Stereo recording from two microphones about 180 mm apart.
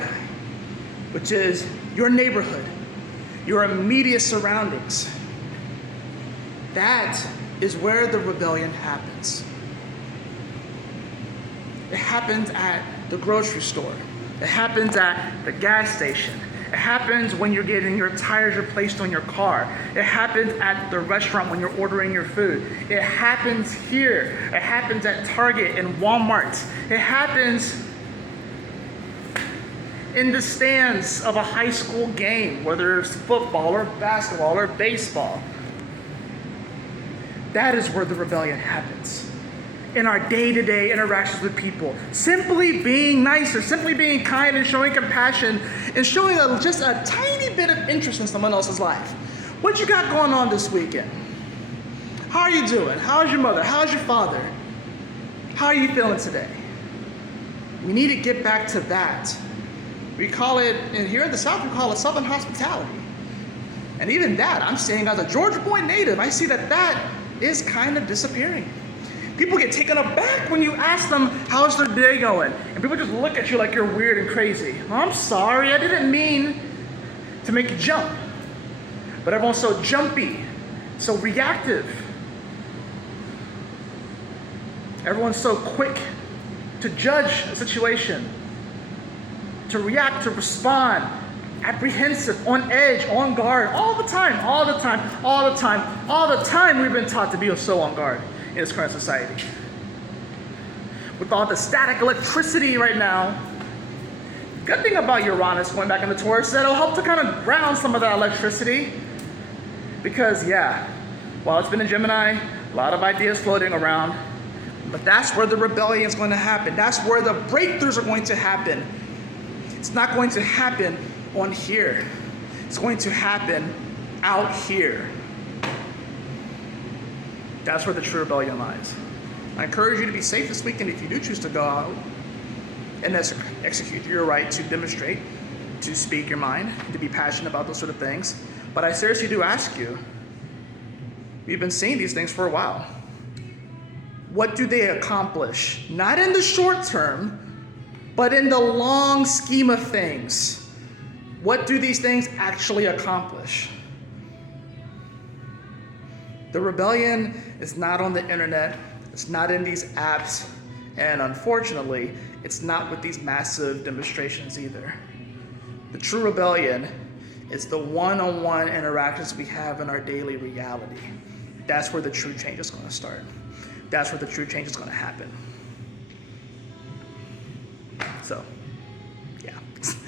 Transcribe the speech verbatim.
which is your neighborhood, your immediate surroundings. That is where the rebellion happens. It happens at the grocery store. It happens at the gas station. It happens when you're getting your tires replaced on your car. It happens at the restaurant when you're ordering your food. It happens here. It happens at Target and Walmart. It happens in the stands of a high school game, whether it's football or basketball or baseball. That is where the rebellion happens. In our day-to-day interactions with people. Simply being nicer, simply being kind and showing compassion and showing a, just a tiny bit of interest in someone else's life. What you got going on this weekend? How are you doing? How's your mother? How's your father? How are you feeling today? We need to get back to that. We call it, and here in the South, we call it Southern hospitality. And even that, I'm saying as a Georgia boy native, I see that that is kind of disappearing. People get taken aback when you ask them, how's their day going? And people just look at you like you're weird and crazy. Oh, I'm sorry, I didn't mean to make you jump. But everyone's so jumpy, so reactive. Everyone's so quick to judge a situation, to react, to respond, apprehensive, on edge, on guard, all the time, all the time, all the time, all the time we've been taught to be so on guard in this current society. With all the static electricity right now, good thing about Uranus going back in the Taurus, that it'll help to kind of ground some of that electricity. Because yeah, while it's been in Gemini, a lot of ideas floating around, but that's where the rebellion is going to happen. That's where the breakthroughs are going to happen. It's not going to happen on here. It's going to happen out here. That's where the true rebellion lies. I encourage you to be safe this weekend if you do choose to go out and execute your right to demonstrate, to speak your mind, to be passionate about those sort of things. But I seriously do ask you, we've been seeing these things for a while. What do they accomplish? Not in the short term, but in the long scheme of things. What do these things actually accomplish? The rebellion is not on the internet, it's not in these apps, and unfortunately, it's not with these massive demonstrations either. The true rebellion is the one-on-one interactions we have in our daily reality. That's where the true change is going to start. That's where the true change is going to happen. So, yeah.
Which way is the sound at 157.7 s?
20° left (ahead or behind).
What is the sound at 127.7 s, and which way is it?
A man's voice, 10° left (ahead or behind).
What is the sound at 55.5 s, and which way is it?
A man's voice, 20° left (ahead or behind).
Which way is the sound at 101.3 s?
15° left (ahead or behind).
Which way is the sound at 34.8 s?
Centre (ahead or behind).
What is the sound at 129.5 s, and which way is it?
Speech, 15° left (ahead or behind).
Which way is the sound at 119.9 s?
15° left (ahead or behind).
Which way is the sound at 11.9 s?
20° left (ahead or behind).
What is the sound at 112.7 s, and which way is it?
A man's voice, 10° left (ahead or behind).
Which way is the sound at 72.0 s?
10° left (ahead or behind).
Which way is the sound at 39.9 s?
10° left (ahead or behind).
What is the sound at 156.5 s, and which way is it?
A man's voice, 20° left (ahead or behind).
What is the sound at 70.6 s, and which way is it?
A man's voice, 10° left (ahead or behind).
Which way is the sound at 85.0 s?
10° left (ahead or behind).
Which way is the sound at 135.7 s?
15° left (ahead or behind).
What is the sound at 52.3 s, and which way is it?
A woman's voice, 20° left (ahead or behind).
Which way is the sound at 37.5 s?
15° left (ahead or behind).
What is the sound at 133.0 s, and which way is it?
Speech, 20° left (ahead or behind).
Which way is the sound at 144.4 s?
15° left (ahead or behind).